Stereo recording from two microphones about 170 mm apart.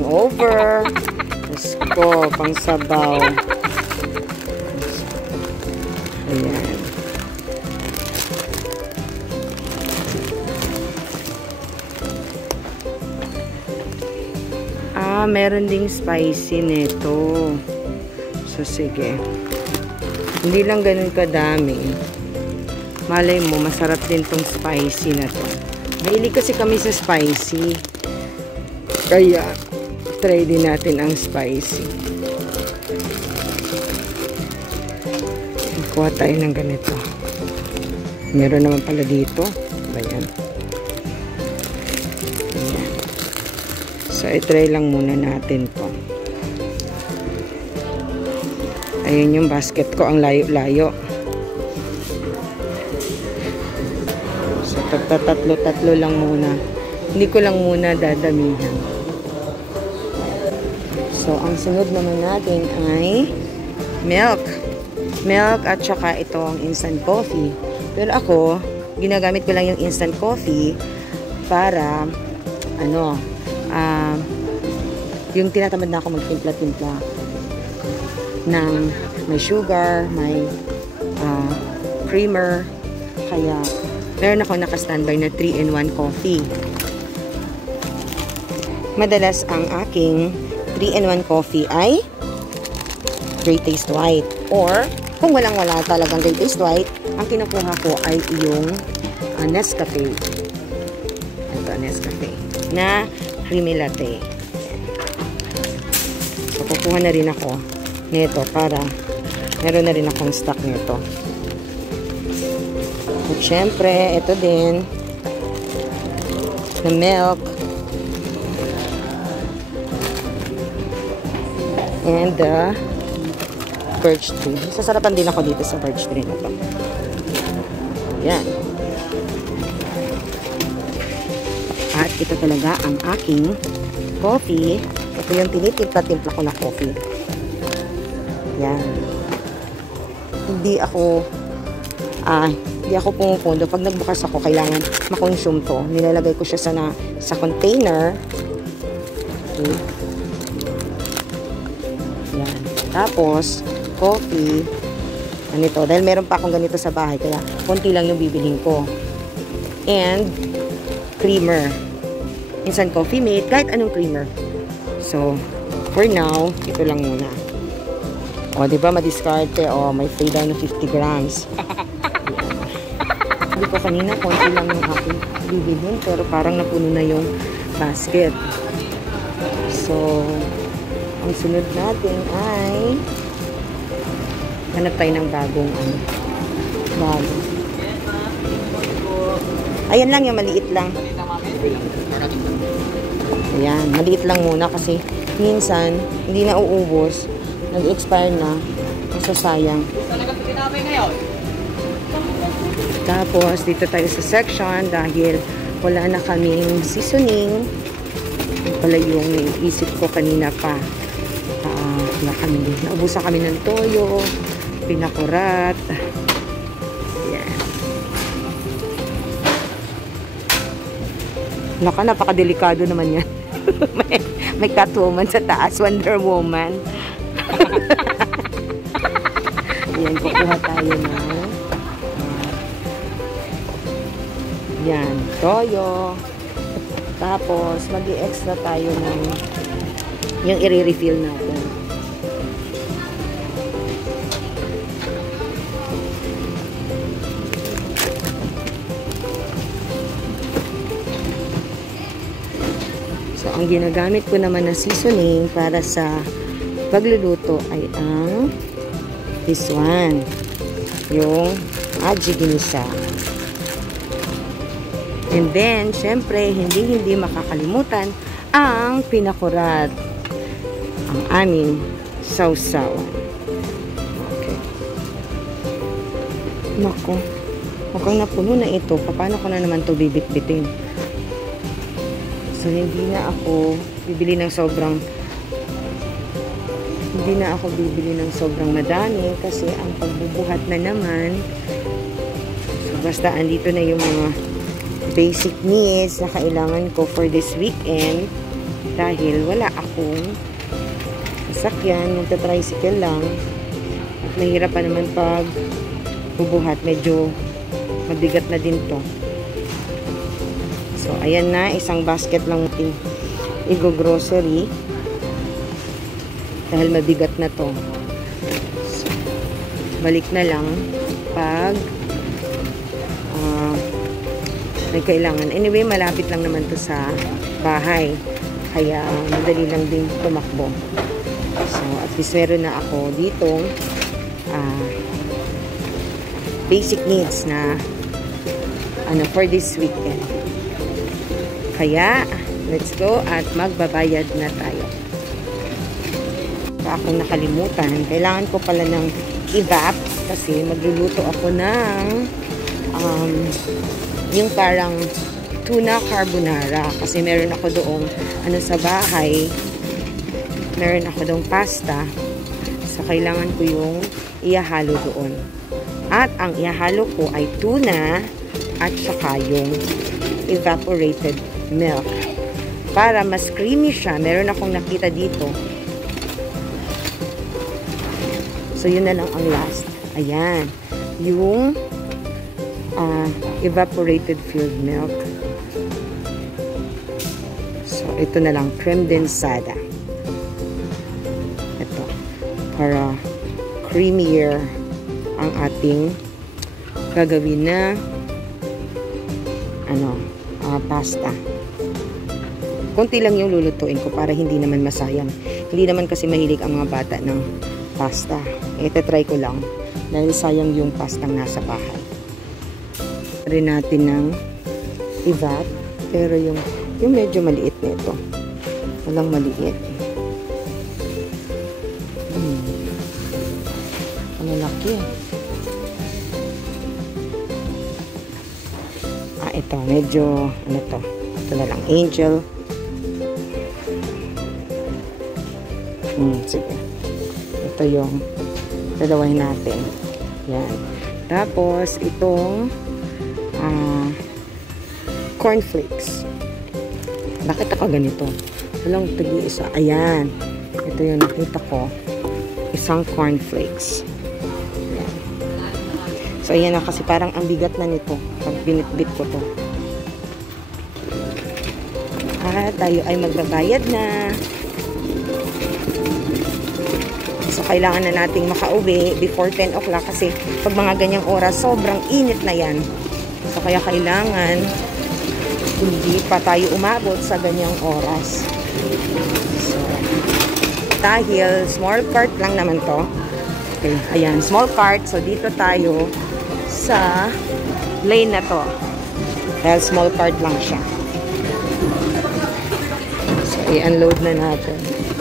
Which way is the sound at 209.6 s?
5° right (ahead or behind).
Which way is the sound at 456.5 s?
5° right (ahead or behind).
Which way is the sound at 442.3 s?
Centre (ahead or behind).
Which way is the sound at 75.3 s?
15° right (ahead or behind).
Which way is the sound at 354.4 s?
10° right (ahead or behind).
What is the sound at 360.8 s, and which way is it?
Speech, 10° right (ahead or behind).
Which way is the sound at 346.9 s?
10° right (ahead or behind).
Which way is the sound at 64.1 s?
Centre (ahead or behind).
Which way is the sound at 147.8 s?
10° right (ahead or behind).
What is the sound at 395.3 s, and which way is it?
Speech, 5° right (ahead or behind).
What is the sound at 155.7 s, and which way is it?
Speech, 5° right (ahead or behind).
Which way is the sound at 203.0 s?
Centre (ahead or behind).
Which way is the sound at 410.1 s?
25° right (ahead or behind).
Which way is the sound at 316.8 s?
10° right (ahead or behind).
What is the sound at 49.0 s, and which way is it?
Speech, centre (ahead or behind).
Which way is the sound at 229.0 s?
Centre (ahead or behind).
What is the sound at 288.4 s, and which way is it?
A woman's voice, 5° right (ahead or behind).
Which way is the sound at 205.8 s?
15° right (ahead or behind).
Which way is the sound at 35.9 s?
5° right (ahead or behind).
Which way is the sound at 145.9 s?
20° right (ahead or behind).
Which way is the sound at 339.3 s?
15° right (ahead or behind).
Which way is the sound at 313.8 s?
Centre (ahead or behind).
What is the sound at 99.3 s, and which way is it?
Speech, 20° right (ahead or behind).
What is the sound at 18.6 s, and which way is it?
Speech, centre (ahead or behind).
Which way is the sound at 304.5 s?
5° right (ahead or behind).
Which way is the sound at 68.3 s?
5° right (ahead or behind).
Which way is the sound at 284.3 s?
5° right (ahead or behind).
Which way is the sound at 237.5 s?
15° left (ahead or behind).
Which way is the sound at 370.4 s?
10° right (ahead or behind).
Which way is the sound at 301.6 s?
10° right (ahead or behind).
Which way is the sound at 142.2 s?
5° right (ahead or behind).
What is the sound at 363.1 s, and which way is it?
Speech, 10° right (ahead or behind).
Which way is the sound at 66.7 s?
15° right (ahead or behind).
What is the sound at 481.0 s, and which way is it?
Speech, 15° right (ahead or behind).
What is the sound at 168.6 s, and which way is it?
Speech, 5° left (ahead or behind).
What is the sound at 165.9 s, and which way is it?
Speech, 5° right (ahead or behind).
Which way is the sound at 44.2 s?
Centre (ahead or behind).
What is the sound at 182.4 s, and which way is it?
Speech, 15° right (ahead or behind).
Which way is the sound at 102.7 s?
Centre (ahead or behind).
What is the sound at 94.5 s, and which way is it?
Speech, 5° right (ahead or behind).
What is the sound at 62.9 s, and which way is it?
Speech, 15° right (ahead or behind).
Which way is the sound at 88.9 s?
10° right (ahead or behind).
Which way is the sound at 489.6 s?
10° right (ahead or behind).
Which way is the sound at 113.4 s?
15° right (ahead or behind).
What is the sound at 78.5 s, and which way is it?
A woman's voice, 15° right (ahead or behind).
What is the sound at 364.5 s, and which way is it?
Speech, 10° right (ahead or behind).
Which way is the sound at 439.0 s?
5° right (ahead or behind).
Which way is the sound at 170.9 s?
Centre (ahead or behind).